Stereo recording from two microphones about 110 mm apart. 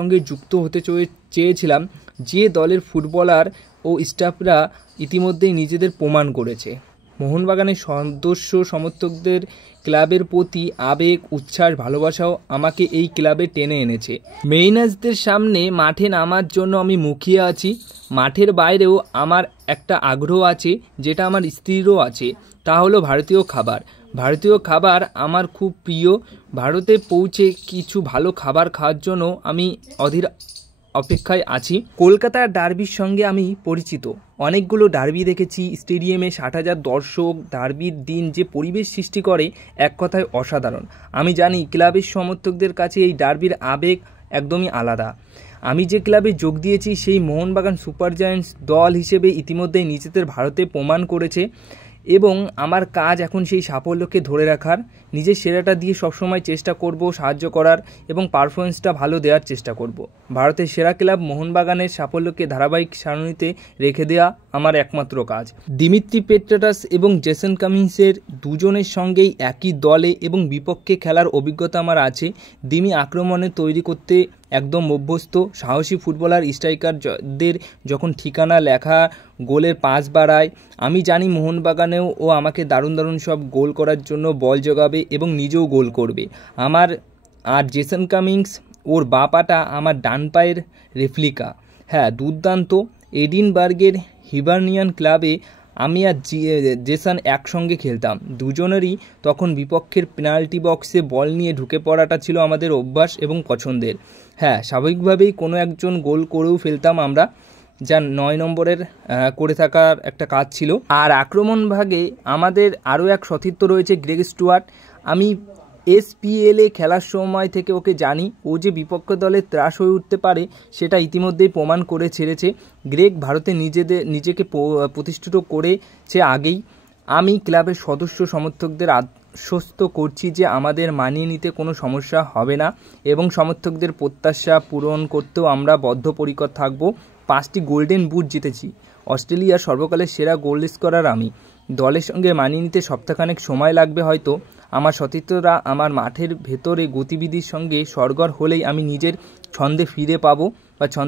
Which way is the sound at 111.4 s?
15° right (ahead or behind).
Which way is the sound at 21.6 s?
45° right (ahead or behind).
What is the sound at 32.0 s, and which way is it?
Speech, 20° right (ahead or behind).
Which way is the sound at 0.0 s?
40° right (ahead or behind).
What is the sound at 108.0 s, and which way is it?
Speech, 25° right (ahead or behind).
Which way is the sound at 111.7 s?
25° right (ahead or behind).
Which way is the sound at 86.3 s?
35° right (ahead or behind).